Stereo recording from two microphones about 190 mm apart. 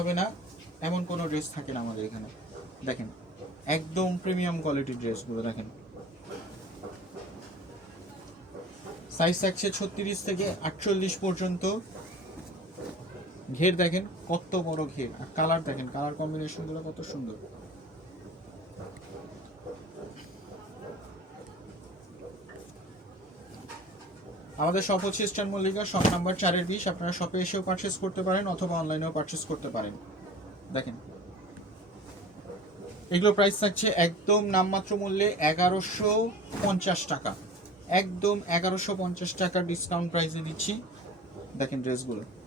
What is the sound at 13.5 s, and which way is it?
Speech, 40° left (ahead or behind).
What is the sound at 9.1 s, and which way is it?
Speech, 40° left (ahead or behind).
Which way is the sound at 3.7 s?
40° left (ahead or behind).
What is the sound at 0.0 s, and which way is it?
Speech, 40° left (ahead or behind).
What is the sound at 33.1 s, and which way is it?
Speech, 25° left (ahead or behind).